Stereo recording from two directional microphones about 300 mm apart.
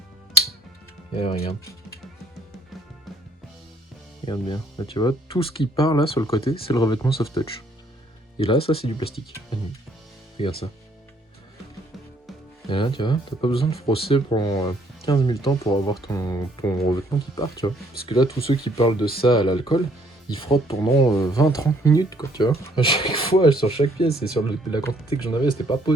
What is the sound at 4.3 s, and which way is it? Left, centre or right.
Speech, centre.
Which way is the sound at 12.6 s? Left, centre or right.
Centre.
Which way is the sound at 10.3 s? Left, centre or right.
Centre.